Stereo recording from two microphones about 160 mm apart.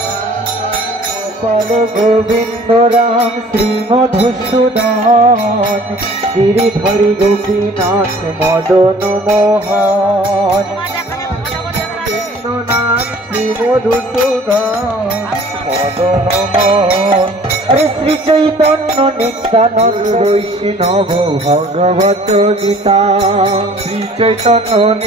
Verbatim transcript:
গোপাল গোবিন্দ রাম শ্রী মধুসূদন গিরিধরি গোপীনাথ মদন মোহন নাম শ্রী মধুসূদন মদন মোহন अरे श्री चैतन्य नित्यानंद वैष्णव भगवत गीता श्री चैतन्य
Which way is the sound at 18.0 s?
40° right (ahead or behind).